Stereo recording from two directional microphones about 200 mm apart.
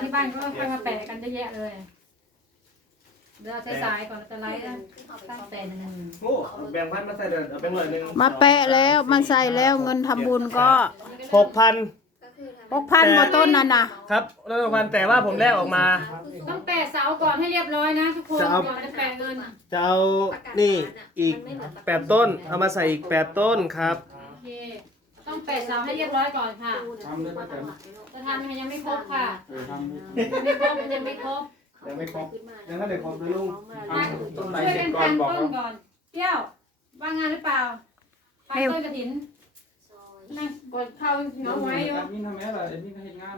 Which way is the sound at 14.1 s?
Centre (ahead or behind).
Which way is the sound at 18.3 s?
15° left (ahead or behind).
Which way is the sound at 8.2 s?
25° left (ahead or behind).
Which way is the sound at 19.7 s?
20° left (ahead or behind).